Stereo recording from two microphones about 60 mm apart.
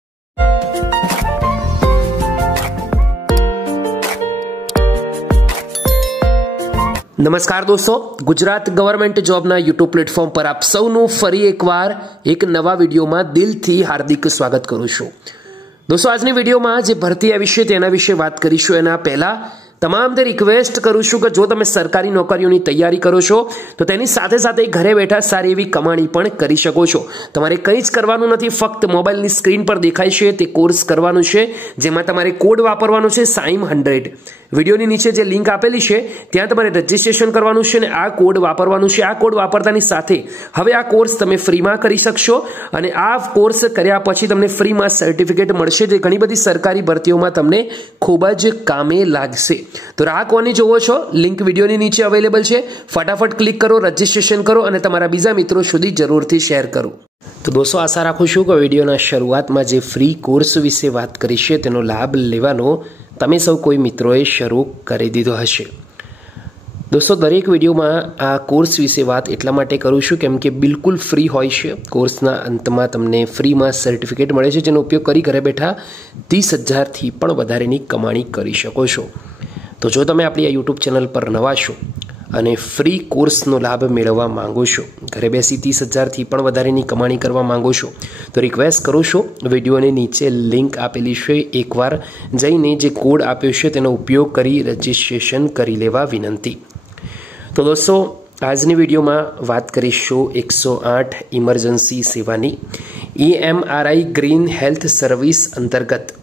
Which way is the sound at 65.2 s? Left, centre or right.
Centre.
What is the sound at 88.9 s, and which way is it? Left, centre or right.
Speech, centre.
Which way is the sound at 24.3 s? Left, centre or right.
Right.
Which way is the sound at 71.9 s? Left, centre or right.
Right.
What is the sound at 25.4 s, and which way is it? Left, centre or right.
Speech, right.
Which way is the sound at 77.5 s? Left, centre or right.
Right.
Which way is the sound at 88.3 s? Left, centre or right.
Right.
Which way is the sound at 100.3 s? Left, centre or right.
Right.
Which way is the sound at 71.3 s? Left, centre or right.
Centre.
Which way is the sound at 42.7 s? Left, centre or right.
Right.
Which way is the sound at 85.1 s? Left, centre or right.
Right.